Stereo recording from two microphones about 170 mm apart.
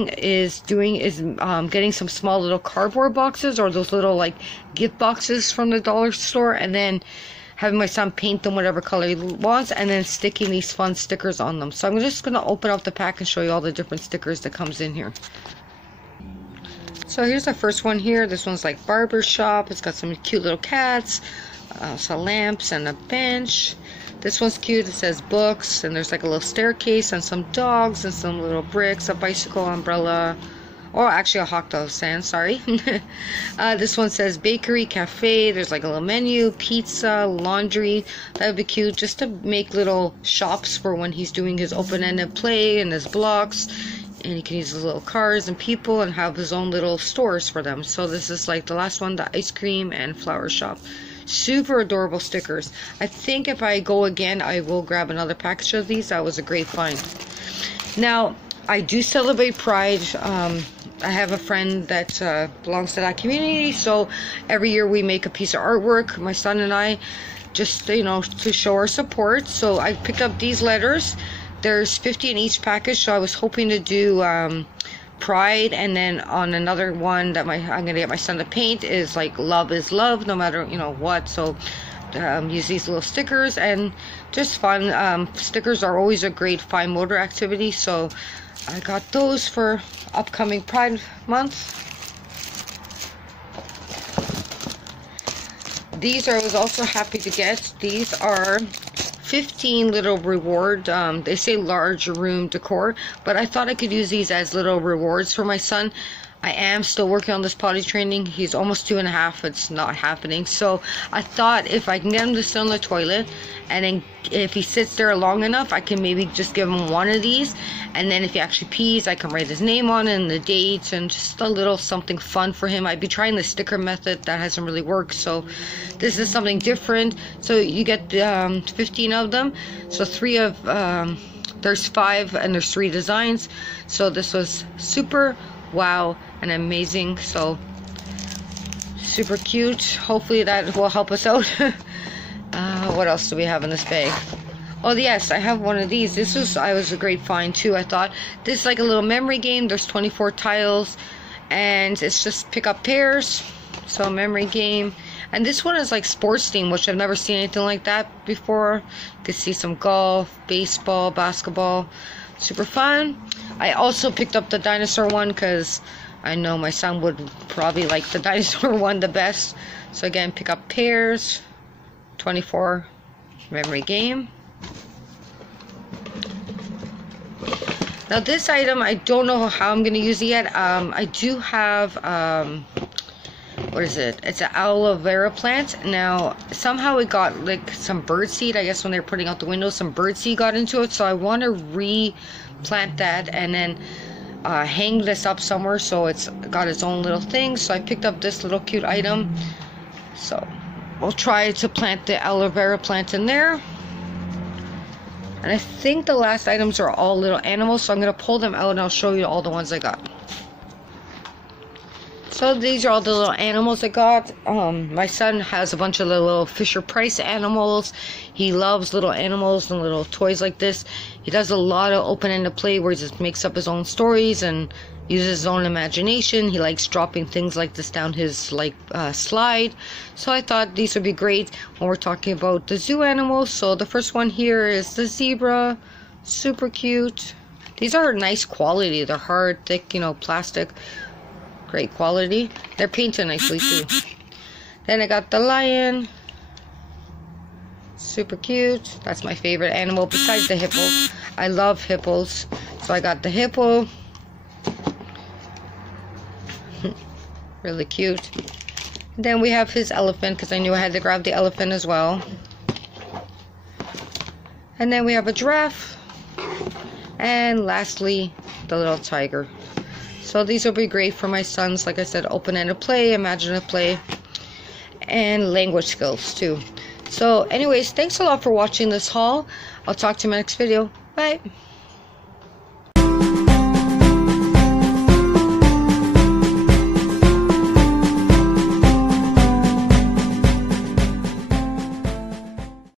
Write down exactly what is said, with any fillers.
is doing is um, getting some small little cardboard boxes, or those little like gift boxes from the dollar store, and then having my son paint them whatever color he wants, and then sticking these fun stickers on them. So I'm just going to open up the pack and show you all the different stickers that comes in here. So here's the first one here. This one's like barber shop. It's got some cute little cats, uh, some lamps, and a bench. This one's cute. It says books, and there's like a little staircase and some dogs and some little bricks, a bicycle, umbrella, or actually a hot dog stand, sorry. uh, this one says bakery, cafe. There's like a little menu, pizza, laundry. That would be cute, just to make little shops for when he's doing his open-ended play and his blocks. And he can use his little cars and people and have his own little stores for them. So this is like the last one, the ice cream and flower shop. Super adorable stickers. I think if I go again, I will grab another package of these. That was a great find. Now, I do celebrate Pride. Um, I have a friend that uh, belongs to that community, so every year we make a piece of artwork, my son and I, just, you know, to show our support. So I picked up these letters. There's fifty in each package, so I was hoping to do um, Pride, and then on another one that my I'm gonna get my son to paint is like love is love, no matter you know what. So um, use these little stickers, and just fun. Um, stickers are always a great fine motor activity, so I got those for upcoming Pride month. These I was also happy to get. These are fifteen little reward, um, they say large room decor, but I thought I could use these as little rewards for my son. I am still working on this potty training. He's almost two and a half. It's not happening. So I thought if I can get him to sit on the toilet, and then if he sits there long enough, I can maybe just give him one of these. And then if he actually pees, I can write his name on it and the date, and just a little something fun for him. I'd be trying the sticker method. That hasn't really worked. So this is something different. So you get um, fifteen of them. So three of, um, there's five and there's three designs. So this was super wow and amazing, so super cute. Hopefully that will help us out. uh, what else do we have in this bag? Oh yes, I have one of these. This was I was a great find too. I thought this is like a little memory game. There's twenty-four tiles, and it's just pick up pairs. So memory game. And this one is like sports theme, which I've never seen anything like that before. You can see some golf, baseball, basketball. Super fun. I also picked up the dinosaur one because I know my son would probably like the dinosaur one the best. So again, pick up pairs, twenty-four memory game. Now this item, I don't know how I'm going to use it yet. Um, I do have, um, what is it? It's an aloe vera plant. Now, somehow it got like some bird seed. I guess when they were putting out the window, some bird seed got into it. So I want to replant that and then uh, hang this up somewhere so it's got its own little thing. So I picked up this little cute item. So we'll try to plant the aloe vera plant in there. And I think the last items are all little animals, so I'm going to pull them out and I'll show you all the ones I got. So these are all the little animals I got. Um, my son has a bunch of the little Fisher-Price animals. He loves little animals and little toys like this. He does a lot of open-ended play where he just makes up his own stories and uses his own imagination. He likes dropping things like this down his like uh, slide. So I thought these would be great when we're talking about the zoo animals. So the first one here is the zebra. Super cute. These are nice quality. They're hard, thick, you know, plastic. Great quality. They're painted nicely too. Then I got the lion. Super cute. That's my favorite animal besides the hippo. I love hippos. So I got the hippo. Really cute. Then we have his elephant because I knew I had to grab the elephant as well. And then we have a giraffe. And lastly, the little tiger. So these will be great for my sons, like I said, open-ended play, imaginative play, and language skills too. So anyways, thanks a lot for watching this haul. I'll talk to you in my next video. Bye.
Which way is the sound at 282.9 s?
Centre (ahead or behind).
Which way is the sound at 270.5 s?
5° left (ahead or behind).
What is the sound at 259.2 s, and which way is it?
Speech, 5° left (ahead or behind).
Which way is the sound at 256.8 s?
5° left (ahead or behind).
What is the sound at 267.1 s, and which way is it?
Speech, centre (ahead or behind).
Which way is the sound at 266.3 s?
10° right (ahead or behind).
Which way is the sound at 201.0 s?
Centre (ahead or behind).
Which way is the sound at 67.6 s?
5° right (ahead or behind).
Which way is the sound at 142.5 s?
5° right (ahead or behind).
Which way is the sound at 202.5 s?
20° left (ahead or behind).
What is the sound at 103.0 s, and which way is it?
Speech, 5° right (ahead or behind).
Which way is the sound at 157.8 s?
5° right (ahead or behind).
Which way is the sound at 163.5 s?
5° right (ahead or behind).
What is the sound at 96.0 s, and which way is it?
Speech, 5° right (ahead or behind).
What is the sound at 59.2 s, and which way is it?
Speech, centre (ahead or behind).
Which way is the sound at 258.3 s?
40° right (ahead or behind).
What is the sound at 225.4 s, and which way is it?
Speech, centre (ahead or behind).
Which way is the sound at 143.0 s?
5° right (ahead or behind).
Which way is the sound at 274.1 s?
Centre (ahead or behind).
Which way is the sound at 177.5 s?
Centre (ahead or behind).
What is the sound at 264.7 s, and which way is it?
Speech, 5° left (ahead or behind).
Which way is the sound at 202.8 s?
Centre (ahead or behind).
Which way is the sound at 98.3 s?
5° left (ahead or behind).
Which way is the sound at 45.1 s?
5° right (ahead or behind).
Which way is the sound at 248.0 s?
5° left (ahead or behind).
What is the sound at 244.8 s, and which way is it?
Speech, 5° left (ahead or behind).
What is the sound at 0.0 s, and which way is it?
Speech, 5° left (ahead or behind).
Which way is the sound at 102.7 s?
5° left (ahead or behind).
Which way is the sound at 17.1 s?
5° right (ahead or behind).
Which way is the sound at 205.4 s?
Centre (ahead or behind).